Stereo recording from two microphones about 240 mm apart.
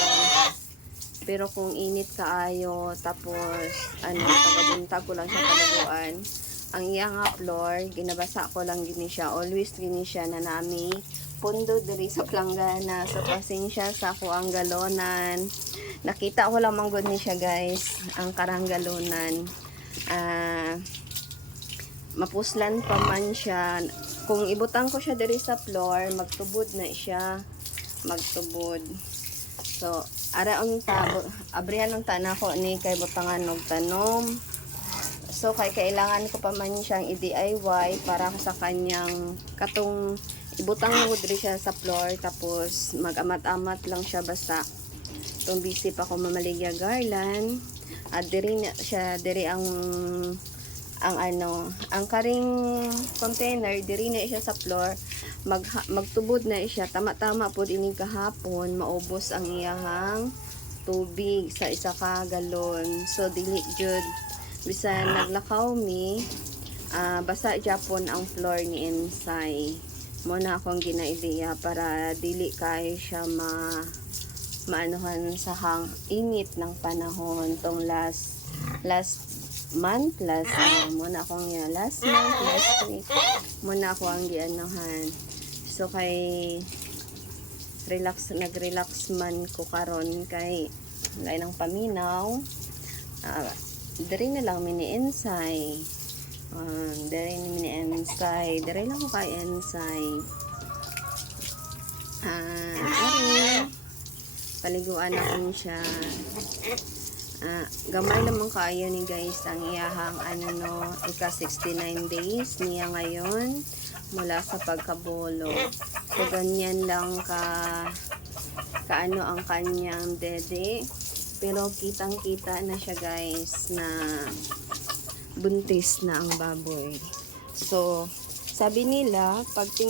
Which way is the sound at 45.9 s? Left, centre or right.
Right.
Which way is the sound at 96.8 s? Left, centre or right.
Right.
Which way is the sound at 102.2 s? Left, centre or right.
Right.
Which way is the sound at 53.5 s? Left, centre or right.
Right.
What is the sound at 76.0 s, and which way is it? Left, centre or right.
Speech, centre.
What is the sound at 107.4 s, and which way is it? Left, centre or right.
Speech, right.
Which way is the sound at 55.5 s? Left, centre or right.
Right.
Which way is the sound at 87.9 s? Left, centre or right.
Right.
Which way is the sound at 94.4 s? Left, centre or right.
Right.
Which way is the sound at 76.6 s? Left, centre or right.
Right.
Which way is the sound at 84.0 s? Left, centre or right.
Right.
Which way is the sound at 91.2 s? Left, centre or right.
Right.